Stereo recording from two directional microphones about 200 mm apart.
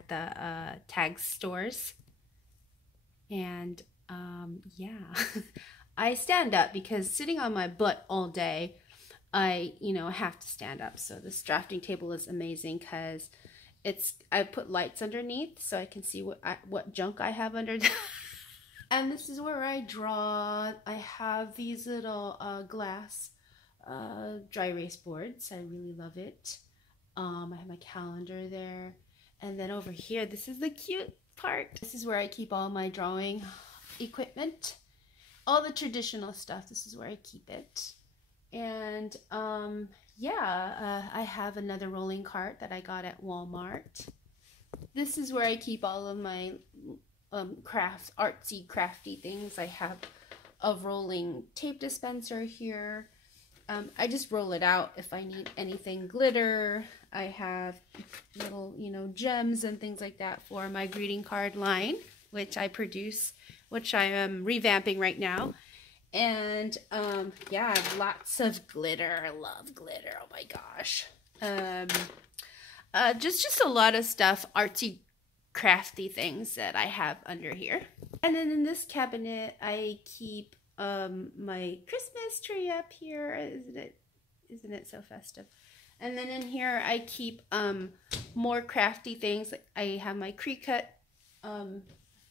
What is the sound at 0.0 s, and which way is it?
Speech, 5° left (ahead or behind).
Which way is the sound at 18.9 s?
20° left (ahead or behind).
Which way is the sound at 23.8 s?
20° left (ahead or behind).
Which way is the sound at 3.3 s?
Centre (ahead or behind).